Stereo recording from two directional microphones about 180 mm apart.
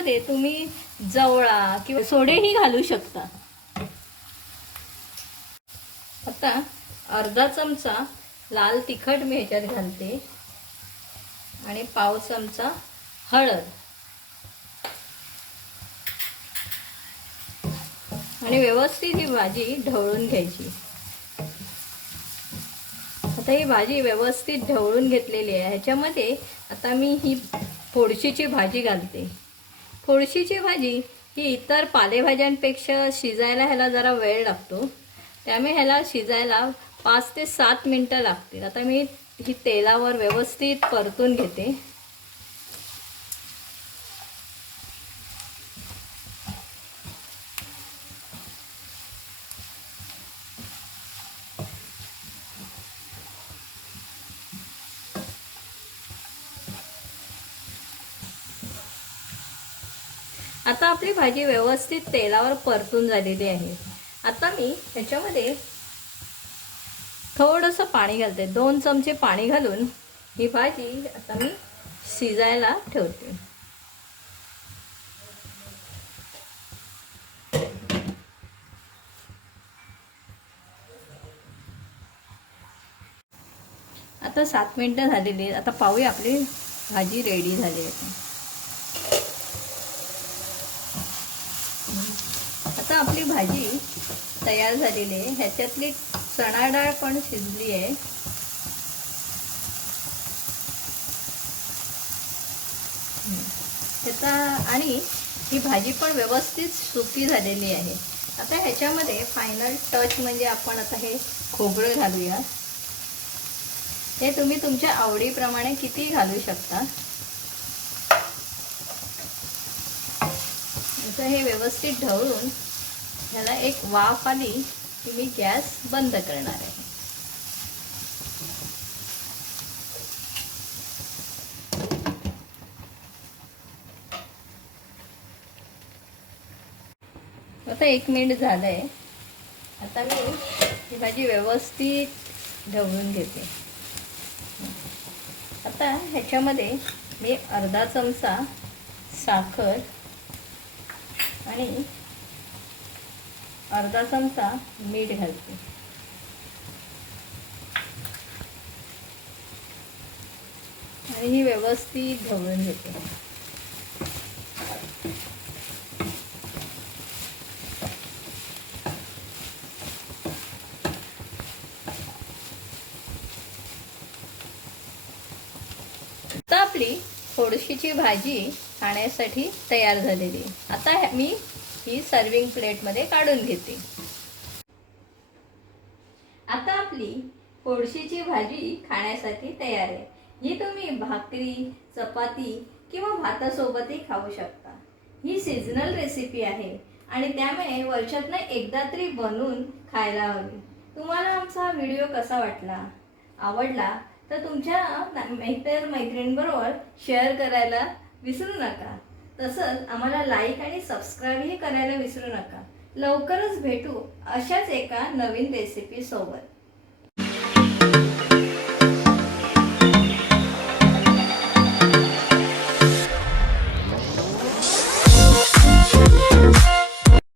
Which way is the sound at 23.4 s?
55° left (ahead or behind).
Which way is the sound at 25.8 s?
65° left (ahead or behind).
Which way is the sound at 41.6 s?
55° left (ahead or behind).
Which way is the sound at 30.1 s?
60° left (ahead or behind).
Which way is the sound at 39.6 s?
50° left (ahead or behind).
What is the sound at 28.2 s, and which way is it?
Stir, 60° left (ahead or behind).